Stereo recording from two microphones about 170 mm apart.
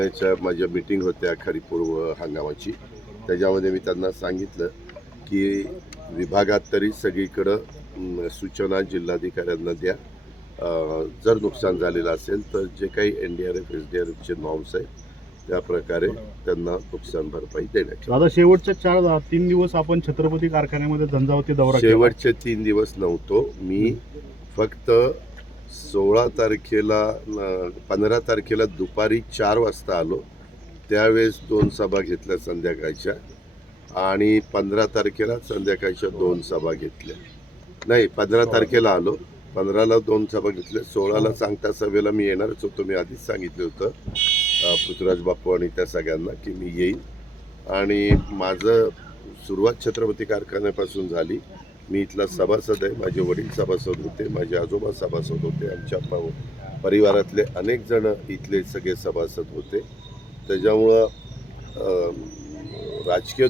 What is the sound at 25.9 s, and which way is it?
Speech, 15° left (ahead or behind).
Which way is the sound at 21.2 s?
50° right (ahead or behind).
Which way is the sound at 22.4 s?
10° left (ahead or behind).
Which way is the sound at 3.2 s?
15° left (ahead or behind).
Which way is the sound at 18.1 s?
60° right (ahead or behind).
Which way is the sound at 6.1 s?
15° left (ahead or behind).